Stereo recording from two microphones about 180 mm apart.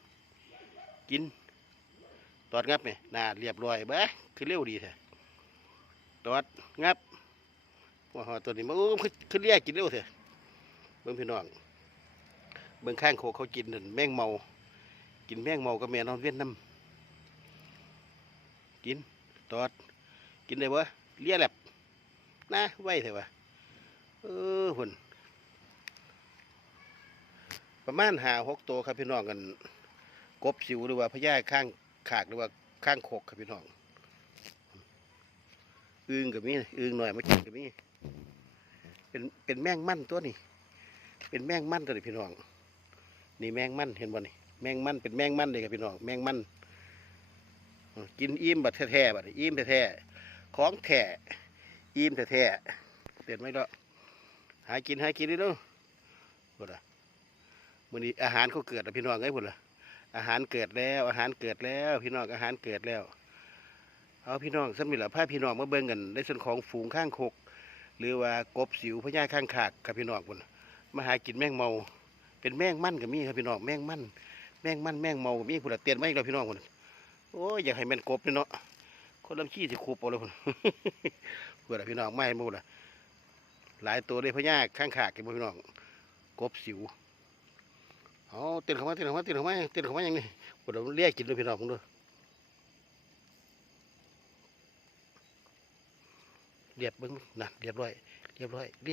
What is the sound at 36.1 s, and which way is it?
Speech, 20° right (ahead or behind).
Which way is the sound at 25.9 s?
60° left (ahead or behind).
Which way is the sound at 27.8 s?
20° right (ahead or behind).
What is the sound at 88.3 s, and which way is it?
Speech, 25° right (ahead or behind).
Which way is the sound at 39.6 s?
15° right (ahead or behind).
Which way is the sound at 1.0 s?
15° right (ahead or behind).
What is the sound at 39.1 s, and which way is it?
Speech, 10° right (ahead or behind).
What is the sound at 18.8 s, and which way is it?
Speech, 20° right (ahead or behind).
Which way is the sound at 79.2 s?
10° right (ahead or behind).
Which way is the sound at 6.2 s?
10° right (ahead or behind).